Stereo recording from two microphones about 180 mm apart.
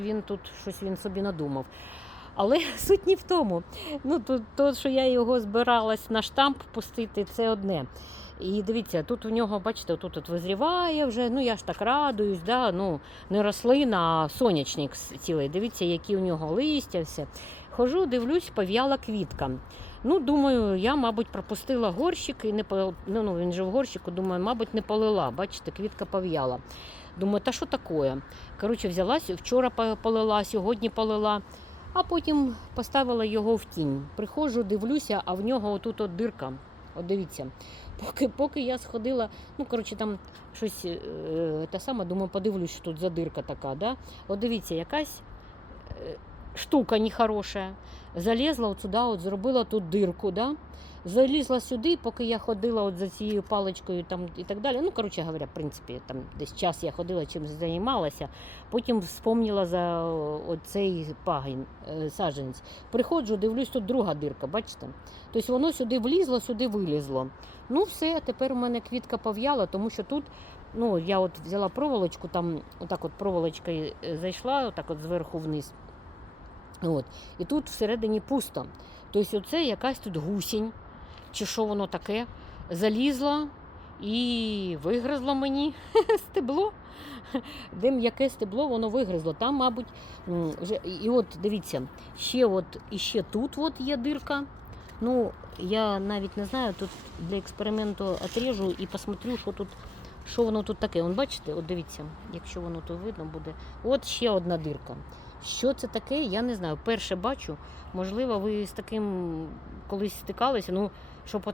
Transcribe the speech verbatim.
Він тут щось він собі надумав. Але суть не в тому. Ну, то, то, що я його збиралась на штамп пустити, це одне. І дивіться, тут у нього, бачите, тут от визріває вже, ну я ж так радуюсь, да, ну не рослина, а сонячник цілий. Дивіться, які у нього листя, все. Хожу, дивлюсь, пов'яла квітка. Ну, думаю, я, мабуть, пропустила горщик, і не пол... ну, ну, він же в горщику, думаю, мабуть, не полила, бачите, квітка пов'яла. Думаю, та що таке? Коротше, взялась, вчора полила, сьогодні полила. А потім поставила його в тінь. Приходжу, дивлюся, а в нього отут от дирка. От дивіться. Поки, поки я сходила, ну, коротше, там щось е, те саме, думаю, подивлюсь, що тут за дирка така, да? От дивіться, якась е, штука нехороша. Залізла от сюди, от зробила тут дирку, да? Залізла сюди, поки я ходила от за цією паличкою там, і так далі. Ну, коротше говоря, в принципі, там десь час я ходила, чим займалася. Потім вспомнила за оцей пагін, саджанець. Приходжу, дивлюсь, тут друга дирка, бачите? Тобто воно сюди влізло, сюди вилізло. Ну все, тепер у мене квітка пов'яла, тому що тут, ну, я от взяла проволочку, там отак от проволочкою зайшла, отак от зверху вниз. От. І тут всередині пусто. Тобто оце якась тут гусінь, чи що воно таке, залізла і вигризла мені стебло. Де м'яке стебло, воно вигризло. Там, мабуть, вже... І от, дивіться, ще от, і ще тут от є дирка. Ну, я навіть не знаю, тут для експерименту отрежу і посмотрю, що тут, що воно тут таке. Вон, бачите, от дивіться, якщо воно тут видно буде. От ще одна дирка. Що це таке, я не знаю. Перше бачу, можливо, ви з таким колись стикалися, ну, щоб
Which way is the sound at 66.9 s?
15° right (ahead or behind).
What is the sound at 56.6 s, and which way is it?
A woman's voice, 25° right (ahead or behind).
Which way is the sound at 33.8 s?
25° right (ahead or behind).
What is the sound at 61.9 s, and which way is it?
Speech, 25° right (ahead or behind).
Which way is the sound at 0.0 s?
Centre (ahead or behind).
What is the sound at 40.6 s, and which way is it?
Speech, 10° right (ahead or behind).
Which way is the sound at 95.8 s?
10° left (ahead or behind).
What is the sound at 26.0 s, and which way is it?
Speech, 20° right (ahead or behind).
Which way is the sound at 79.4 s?
10° right (ahead or behind).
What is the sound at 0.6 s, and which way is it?
Speech, 15° right (ahead or behind).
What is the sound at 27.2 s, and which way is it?
Speech, 5° right (ahead or behind).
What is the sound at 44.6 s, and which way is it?
A woman's voice, 10° right (ahead or behind).